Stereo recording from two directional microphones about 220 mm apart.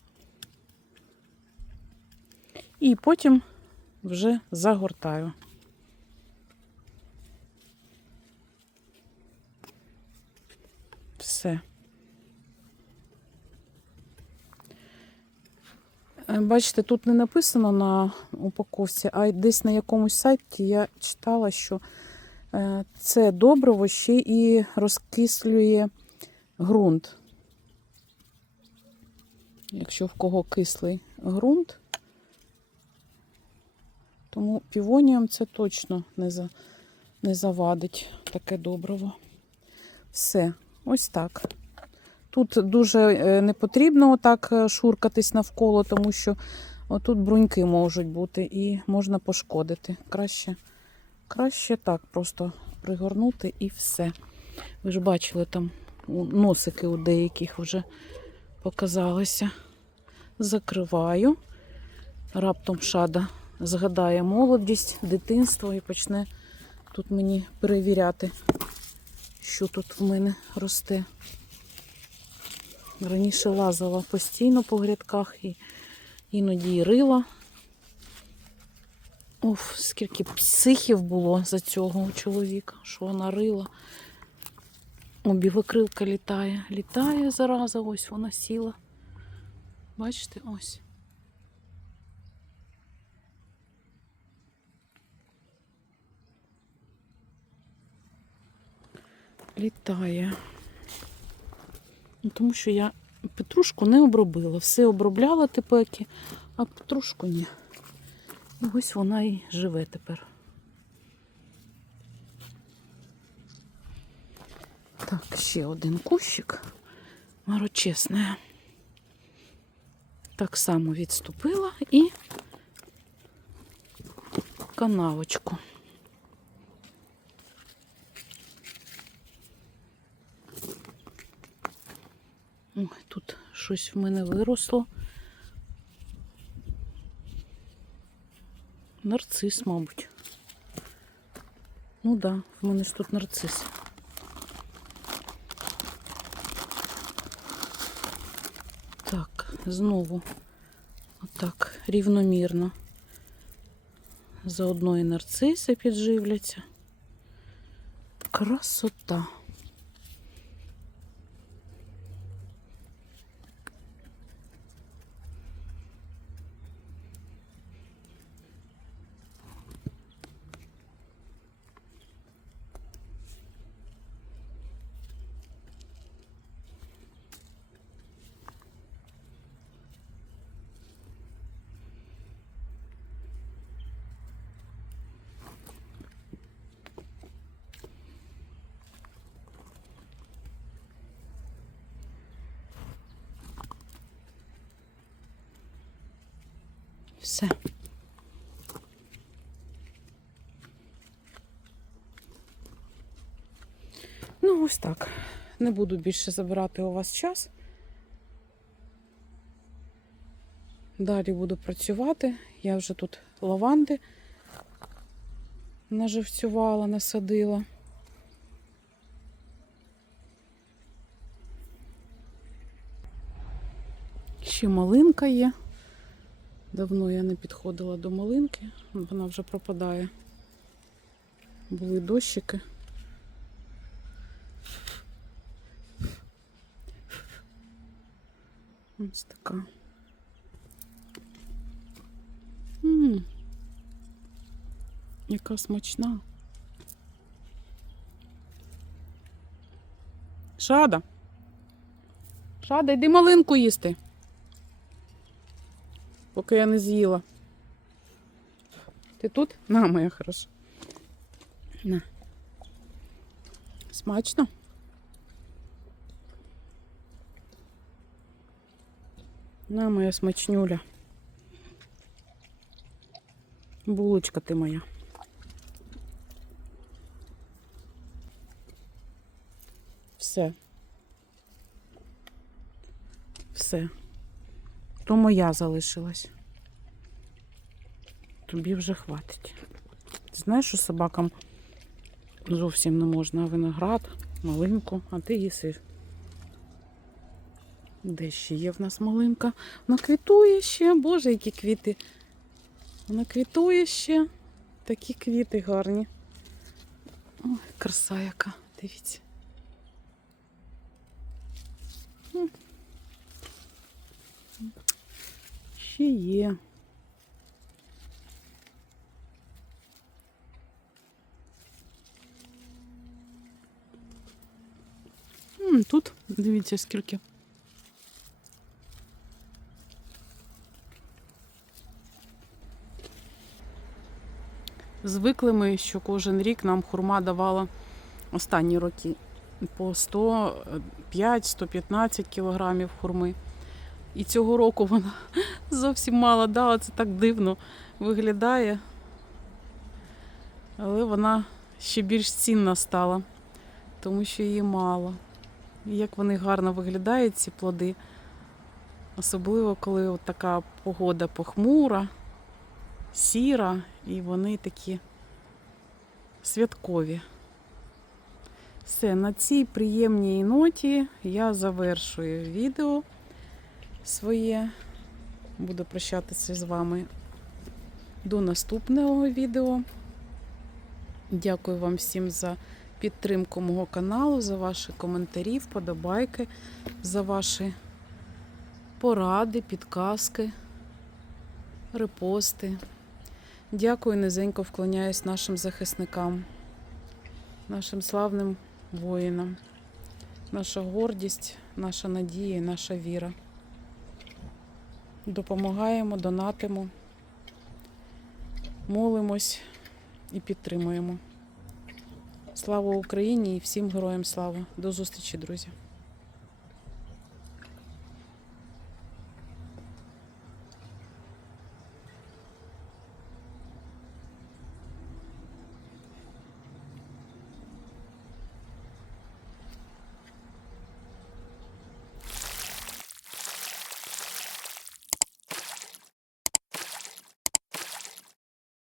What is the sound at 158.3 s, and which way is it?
A woman's voice, 10° left (ahead or behind).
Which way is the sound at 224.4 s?
5° right (ahead or behind).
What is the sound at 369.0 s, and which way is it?
A woman's voice, 10° left (ahead or behind).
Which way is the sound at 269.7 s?
15° right (ahead or behind).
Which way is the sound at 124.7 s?
Centre (ahead or behind).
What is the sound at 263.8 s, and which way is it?
Speech, 20° right (ahead or behind).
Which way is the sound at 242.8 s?
25° right (ahead or behind).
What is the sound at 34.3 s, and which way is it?
Speech, 15° left (ahead or behind).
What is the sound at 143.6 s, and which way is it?
Crumpling, 5° right (ahead or behind).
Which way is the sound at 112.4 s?
25° left (ahead or behind).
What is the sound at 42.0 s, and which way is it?
Speech, 15° left (ahead or behind).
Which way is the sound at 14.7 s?
5° left (ahead or behind).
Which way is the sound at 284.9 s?
10° right (ahead or behind).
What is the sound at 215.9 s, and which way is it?
Speech, centre (ahead or behind).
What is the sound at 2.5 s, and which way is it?
Speech, 5° left (ahead or behind).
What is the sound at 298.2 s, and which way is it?
Speech, 10° right (ahead or behind).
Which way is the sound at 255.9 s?
25° right (ahead or behind).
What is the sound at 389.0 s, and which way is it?
Speech, centre (ahead or behind).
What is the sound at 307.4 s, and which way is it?
Speech, 15° right (ahead or behind).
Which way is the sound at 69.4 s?
15° left (ahead or behind).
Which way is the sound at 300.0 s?
15° left (ahead or behind).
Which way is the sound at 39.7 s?
15° left (ahead or behind).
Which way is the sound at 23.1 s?
15° left (ahead or behind).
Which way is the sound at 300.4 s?
5° left (ahead or behind).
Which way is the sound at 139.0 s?
5° right (ahead or behind).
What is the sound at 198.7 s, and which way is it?
Vehicle, 10° right (ahead or behind).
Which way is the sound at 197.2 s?
Centre (ahead or behind).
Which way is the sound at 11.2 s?
5° left (ahead or behind).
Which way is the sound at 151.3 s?
Centre (ahead or behind).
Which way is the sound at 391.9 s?
Centre (ahead or behind).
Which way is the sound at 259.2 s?
5° left (ahead or behind).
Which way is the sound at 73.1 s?
15° left (ahead or behind).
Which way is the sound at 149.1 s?
5° left (ahead or behind).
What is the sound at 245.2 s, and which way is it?
Speech, 25° right (ahead or behind).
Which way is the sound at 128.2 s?
40° left (ahead or behind).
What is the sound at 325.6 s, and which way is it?
Speech, centre (ahead or behind).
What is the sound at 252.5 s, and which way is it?
Speech, 10° left (ahead or behind).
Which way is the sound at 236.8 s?
35° right (ahead or behind).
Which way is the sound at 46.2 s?
15° left (ahead or behind).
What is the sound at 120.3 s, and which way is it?
Speech, centre (ahead or behind).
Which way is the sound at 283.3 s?
5° right (ahead or behind).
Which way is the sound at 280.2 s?
20° right (ahead or behind).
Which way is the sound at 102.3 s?
30° left (ahead or behind).